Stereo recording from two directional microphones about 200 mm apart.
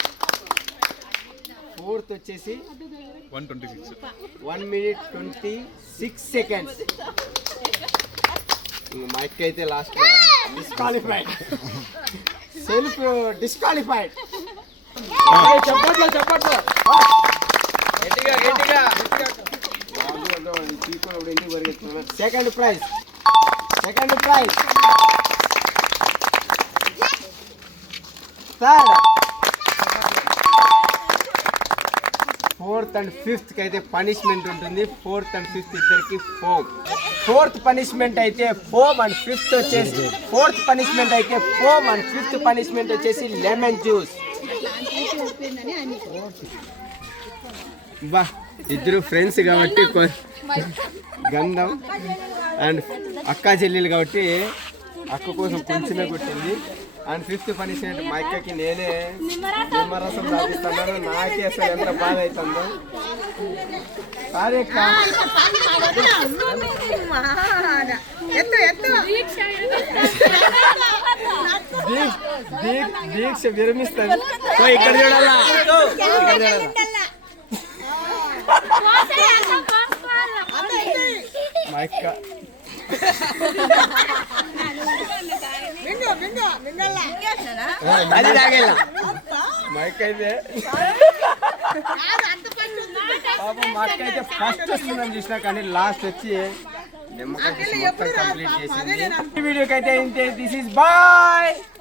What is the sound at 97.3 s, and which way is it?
Speech, 50° right (ahead or behind).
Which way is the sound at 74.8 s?
60° left (ahead or behind).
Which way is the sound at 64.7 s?
55° right (ahead or behind).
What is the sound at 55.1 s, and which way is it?
Speech, 15° right (ahead or behind).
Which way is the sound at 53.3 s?
35° right (ahead or behind).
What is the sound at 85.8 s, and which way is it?
Speech, 50° right (ahead or behind).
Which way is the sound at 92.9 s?
25° right (ahead or behind).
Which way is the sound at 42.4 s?
10° right (ahead or behind).